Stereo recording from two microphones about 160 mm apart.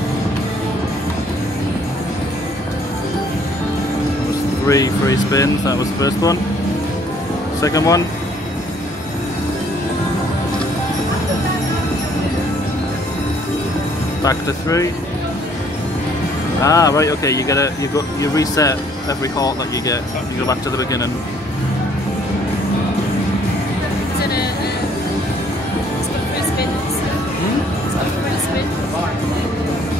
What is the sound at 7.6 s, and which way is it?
Speech, 20° left (ahead or behind).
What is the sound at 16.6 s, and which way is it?
Speech, 20° left (ahead or behind).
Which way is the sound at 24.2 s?
75° left (ahead or behind).